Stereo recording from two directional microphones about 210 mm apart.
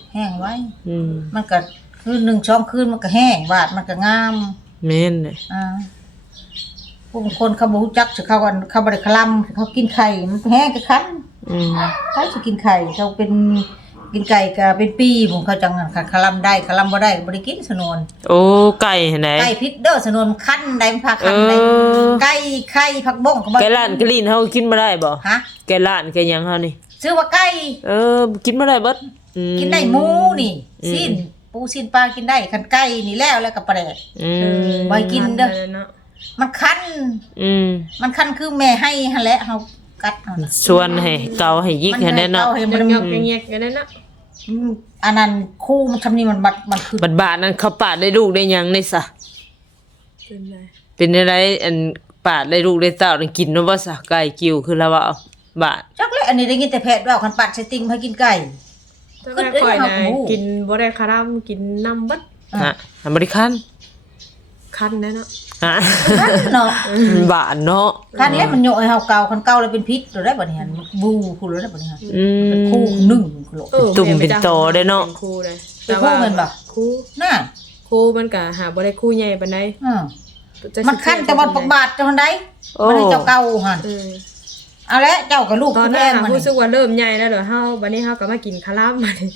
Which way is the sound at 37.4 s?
10° left (ahead or behind).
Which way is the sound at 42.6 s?
50° right (ahead or behind).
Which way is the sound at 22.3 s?
Centre (ahead or behind).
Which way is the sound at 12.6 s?
Centre (ahead or behind).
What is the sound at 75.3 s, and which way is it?
Speech, 55° right (ahead or behind).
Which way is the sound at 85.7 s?
55° right (ahead or behind).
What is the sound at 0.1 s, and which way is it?
Speech, centre (ahead or behind).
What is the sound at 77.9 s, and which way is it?
Speech, 55° right (ahead or behind).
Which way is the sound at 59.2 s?
55° right (ahead or behind).